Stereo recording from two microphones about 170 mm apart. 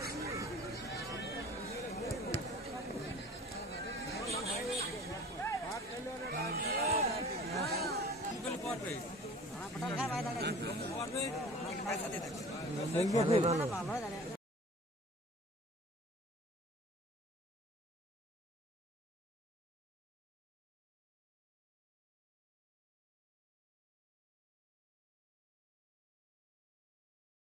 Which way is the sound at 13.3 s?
40° right (ahead or behind).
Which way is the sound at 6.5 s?
65° right (ahead or behind).